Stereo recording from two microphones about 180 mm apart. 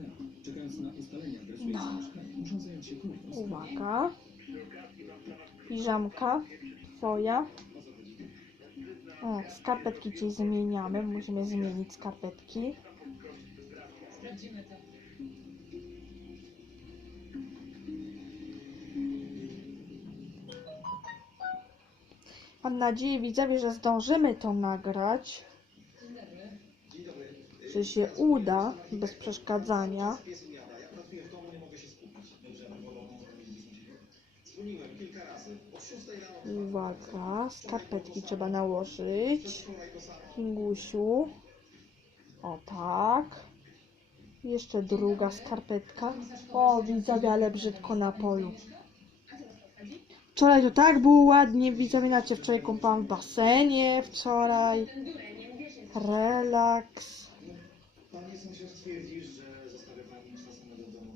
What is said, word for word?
Czekając na ustalenie adresu jej zamieszkania, muszą zająć się krótko. Uwaga. Piżamka twoja. O, skarpetki dzisiaj zmieniamy. Musimy zmienić skarpetki. Sprawdzimy to. Mam nadzieję, widzowie, że zdążymy to nagrać. Że się uda bez przeszkadzania. Uwaga, skarpetki trzeba nałożyć. Kingusiu. O tak. Jeszcze druga skarpetka. O, widzowie, ale brzydko na polu. Wczoraj to tak było ładnie, widzowie, znaczy wczoraj kąpałam w basenie, wczoraj. Relaks. Pan jest musiał stwierdzić, że zostawia pani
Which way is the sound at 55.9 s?
20° right (ahead or behind).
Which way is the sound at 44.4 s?
20° right (ahead or behind).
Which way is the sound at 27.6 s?
15° right (ahead or behind).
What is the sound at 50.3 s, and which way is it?
Speech, 25° right (ahead or behind).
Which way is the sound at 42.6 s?
20° right (ahead or behind).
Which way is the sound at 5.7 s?
20° right (ahead or behind).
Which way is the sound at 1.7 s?
25° right (ahead or behind).